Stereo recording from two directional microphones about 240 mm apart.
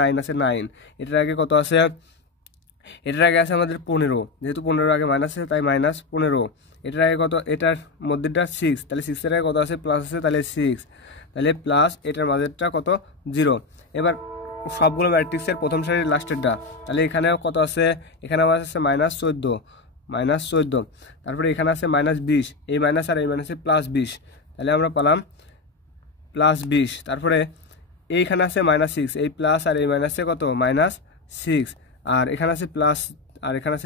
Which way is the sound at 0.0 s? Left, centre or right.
Left.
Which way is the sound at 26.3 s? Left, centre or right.
Left.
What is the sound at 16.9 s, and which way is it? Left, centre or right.
Speech, left.